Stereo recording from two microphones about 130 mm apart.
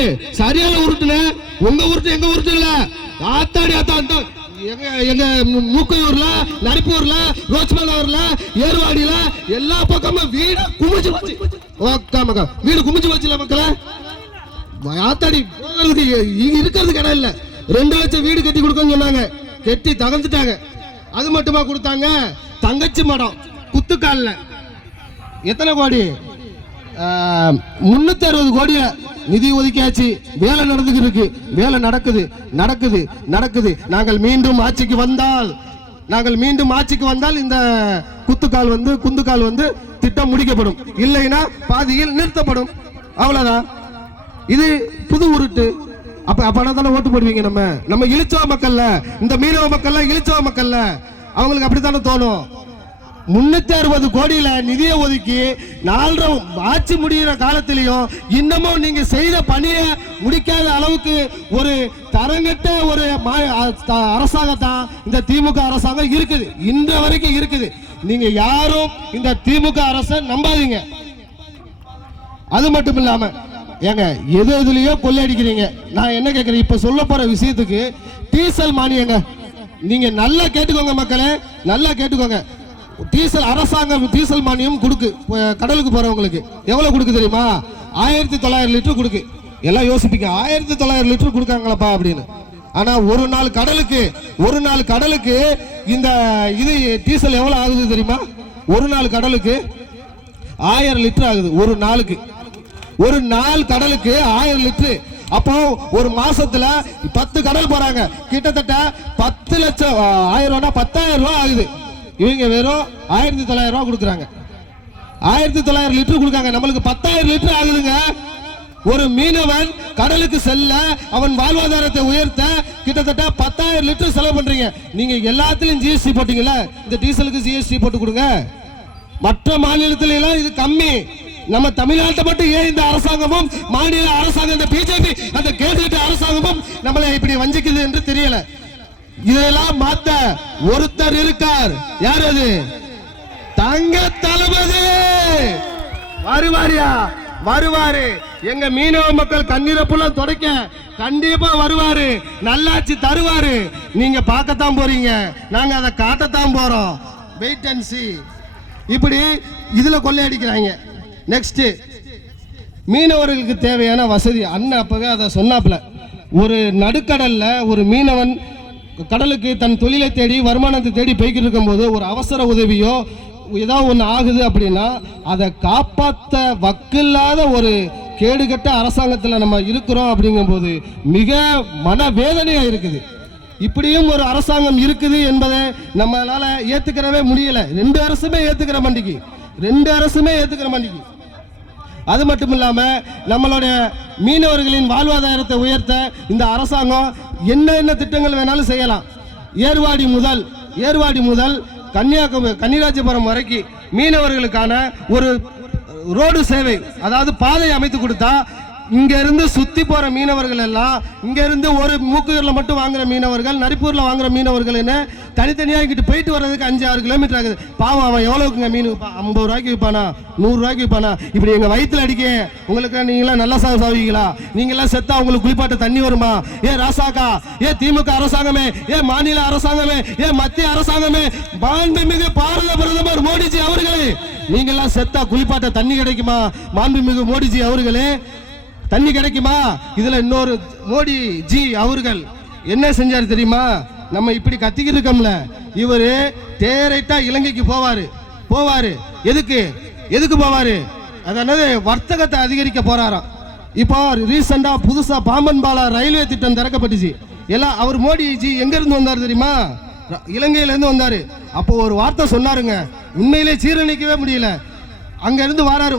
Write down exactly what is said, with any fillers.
சரியான உருட்டுல உங்க உருட்டு எங்க உருட்டு இல்ல ஆத்தாடி ஆத்தா எங்க எங்க மூக்கையூர்ல நரிப்பூர்ல ரோச்மலூர்ல ஏர்வாடியில எல்லா பக்கமும் வீடு குமிச்சு வச்சு வீடு குமிச்சு வச்சுல மக்களே ஆத்தாடி இருக்கிறதுக்கு இடம் இல்ல ரெண்டு லட்சம் வீடு கட்டி கொடுக்கன்னு சொன்னாங்க கட்டி தகர்ந்துட்டாங்க அது மட்டுமா கொடுத்தாங்க தங்கச்சி மடம் குத்துக்கால்ல எத்தனை கோடி முன்னூத்தி அறுபது கோடிய நிதி ஒதுக்கியாச்சு வேலை நடந்துகிட்டு இருக்கு வேலை நடக்குது நடக்குது நடக்குது நாங்கள் மீண்டும் ஆட்சிக்கு வந்தால் நாங்கள் மீண்டும் ஆட்சிக்கு வந்தால் இந்த குத்துக்கால் வந்து குந்துக்கால் வந்து திட்டம் முடிக்கப்படும் இல்லைன்னா பாதியில் நிறுத்தப்படும் அவ்வளவுதான் இது புது உருட்டு அப்ப அப்பனா தானே ஓட்டு போடுவீங்க நம்ம நம்ம இழிச்சவ மக்கள்ல இந்த மீனவ மக்கள்ல இழிச்சவ மக்கள்ல அவங்களுக்கு அப்படித்தானே தோணும் முன்னூத்தி அறுபது கோடியில நிதியை ஒதுக்கி நாலரை ஆட்சி முடிகிற காலத்திலையும் இன்னமும் நீங்க செய்த பணியை முடிக்காத அளவுக்கு ஒரு தரங்கட்ட ஒரு அரசாங்கத்தான் இந்த திமுக அரசாங்கம் இருக்குது இன்ற வரைக்கும் இருக்குது நீங்க யாரும் இந்த திமுக அரசை நம்பாதீங்க அது மட்டும் இல்லாம ஏங்க எது எதுலயோ கொள்ளையடிக்கிறீங்க நான் என்ன கேட்கிறேன் இப்ப சொல்ல போற விஷயத்துக்கு டீசல் மானியங்க நீங்க நல்லா கேட்டுக்கோங்க மக்களே நல்லா கேட்டுக்கோங்க டீசல் அரசாங்கம் டீசல் மானியம் கொடுக்கு கடலுக்கு போறவங்களுக்கு எவ்வளவு கொடுக்கு தெரியுமா ஆயிரத்தி தொள்ளாயிரம் லிட்டர் கொடுக்கு எல்லாம் யோசிப்பீங்க ஆயிரத்தி தொள்ளாயிரம் லிட்டர் கொடுக்காங்களப்பா அப்படின்னு ஆனா ஒரு நாள் கடலுக்கு ஒரு நாள் கடலுக்கு இந்த இது டீசல் எவ்வளவு ஆகுது தெரியுமா ஒரு நாள் கடலுக்கு ஆயிரம் லிட்டர் ஆகுது ஒரு நாளுக்கு ஒரு நாள் கடலுக்கு ஆயிரம் லிட்டர் அப்போ ஒரு மாசத்துல பத்து கடல் போறாங்க கிட்டத்தட்ட பத்து லட்சம் ஆயிரம் பத்தாயிரம் ரூபாய் ஆகுது இவங்க வெறும் ஆயிரத்தி தொள்ளாயிரம் ரூபாய் கொடுக்குறாங்க ஆயிரத்தி தொள்ளாயிரம் லிட்டர் கொடுக்காங்க நம்மளுக்கு பத்தாயிரம் லிட்டர் ஆகுதுங்க ஒரு மீனவன் கடலுக்கு செல்ல அவன் வாழ்வாதாரத்தை உயர்த்த கிட்டத்தட்ட பத்தாயிரம் லிட்டர் செலவு பண்றீங்க நீங்க எல்லாத்திலும் ஜிஎஸ்டி போட்டீங்கல்ல இந்த டீசலுக்கு ஜிஎஸ்டி போட்டு கொடுங்க மற்ற மாநிலத்தில எல்லாம் இது கம்மி நம்ம தமிழ்நாட்டை மட்டும் ஏன் இந்த அரசாங்கமும் மாநில அரசாங்கம் இந்த பிஜேபி அந்த கேந்திர அரசாங்கமும் நம்மளை இப்படி வஞ்சிக்குது என்று தெரியல இதெல்லாம் மாத்த ஒருத்தர் இருக்கார் யார் அது தங்க தளபதி வருவாரியா வருவாரு எங்க மீனவ மக்கள் கண்ணீரை புள்ள தொடக்க கண்டிப்பா வருவாரு நல்லாட்சி தருவாரு நீங்க பார்க்கத்தான் போறீங்க நாங்க அதை காட்டத்தான் போறோம் வெயிட் அண்ட் see இப்படி இதுல கொள்ளையடிக்கிறாங்க நெக்ஸ்ட் மீனவர்களுக்கு தேவையான வசதி அண்ணன் அப்பவே அதை சொன்னாப்ல ஒரு நடுக்கடல்ல ஒரு மீனவன் கடலுக்கு தன் தொழிலை தேடி வருமானத்தை தேடி போய்கிட்டு இருக்கும்போது ஒரு அவசர உதவியோ ஏதாவது ஒன்று ஆகுது அப்படின்னா அதை காப்பாற்ற வக்கில்லாத ஒரு கேடுகட்ட அரசாங்கத்தில் நம்ம இருக்கிறோம் அப்படிங்கும்போது மிக மனவேதனையாக இருக்குது இப்படியும் ஒரு அரசாங்கம் இருக்குது என்பதை நம்மளால ஏற்றுக்கிறவே முடியல ரெண்டு அரசுமே ஏற்றுக்கிற மாட்டேங்கி ரெண்டு அரசுமே ஏற்றுக்கிற மாட்டேங்கி அது மட்டும் இல்லாம நம்மளுடைய மீனவர்களின் வாழ்வாதாரத்தை உயர்த்த இந்த அரசாங்கம் என்ன என்ன திட்டங்கள் வேணாலும் செய்யலாம் ஏர்வாடி முதல் ஏர்வாடி முதல் கன்னியாகுமரி கன்னிராஜபுரம் வரைக்கும் மீனவர்களுக்கான ஒரு ரோடு சேவை அதாவது பாதை அமைத்து கொடுத்தா இங்க இருந்து சுத்தி போற மீனவர்கள் எல்லாம் இங்க இருந்து ஒரு மூக்கூர்ல மட்டும் வாங்குற மீனவர்கள் நரிப்பூர்ல வாங்குற மீனவர்கள் என்ன தனித்தனியா இங்கிட்டு போயிட்டு வர்றதுக்கு அஞ்சு ஆறு கிலோமீட்டர் ஆகுது பாவம் அவன் எவ்வளவுக்குங்க மீன் ஐம்பது ரூபாய்க்கு விற்பானா நூறு ரூபாய்க்கு விற்பானா இப்படி எங்க வயிற்றுல அடிக்க உங்களுக்கு நீங்களா நல்லா சாவு சாவிங்களா நீங்களாம் செத்தா உங்களுக்கு குளிப்பாட்ட தண்ணி வருமா ஏ ராசாக்கா ஏ திமுக அரசாங்கமே ஏ மாநில அரசாங்கமே ஏ மத்திய அரசாங்கமே மாண்புமிகு பாரத பிரதமர் மோடிஜி அவர்களே நீங்களாம் செத்தா குளிப்பாட்ட தண்ணி கிடைக்குமா மாண்புமிகு மோடிஜி அவர்களே தண்ணி கிடைக்குமா இதுல இன்னொரு மோடி ஜி அவர்கள் என்ன செஞ்சாரு தெரியுமா நம்ம இப்படி கத்திக்கிட்டு இருக்கோம்ல இவரு டேரைட்டா இலங்கைக்கு போவாரு போவாரு எதுக்கு எதுக்கு போவாரு அதாவது வர்த்தகத்தை அதிகரிக்க போறாராம் இப்போ ரீசெண்டா புதுசா பாம்பன் பாலா ரயில்வே திட்டம் திறக்கப்பட்டுச்சு எல்லாம் அவர் மோடி ஜி எங்க இருந்து வந்தாரு தெரியுமா இலங்கையில இருந்து வந்தாரு அப்போ ஒரு வார்த்தை சொன்னாருங்க உண்மையிலே சீரணிக்கவே முடியல அங்க இருந்து வராரு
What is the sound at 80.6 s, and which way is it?
A man's voice, 25° right (ahead or behind).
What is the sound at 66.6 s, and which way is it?
A man's voice, 20° right (ahead or behind).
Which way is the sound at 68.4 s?
70° right (ahead or behind).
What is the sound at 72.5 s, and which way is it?
A man's voice, 25° right (ahead or behind).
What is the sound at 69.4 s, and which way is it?
A man's voice, centre (ahead or behind).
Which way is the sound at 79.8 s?
80° right.